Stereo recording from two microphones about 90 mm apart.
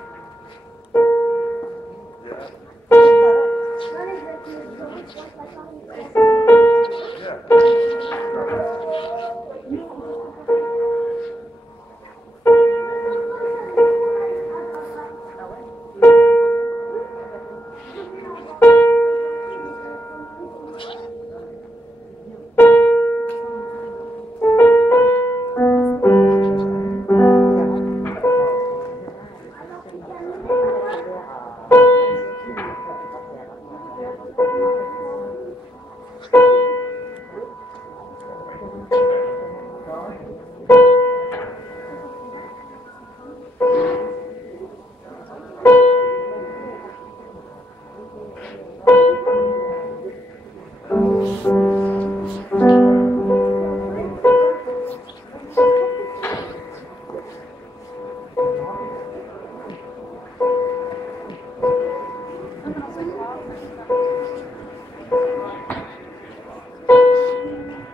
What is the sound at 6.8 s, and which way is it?
Music, 70° left (ahead or behind).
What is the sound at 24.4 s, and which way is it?
Music, 25° left (ahead or behind).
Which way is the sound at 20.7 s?
70° left (ahead or behind).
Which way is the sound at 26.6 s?
25° left (ahead or behind).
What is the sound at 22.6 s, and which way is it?
Music, 20° left (ahead or behind).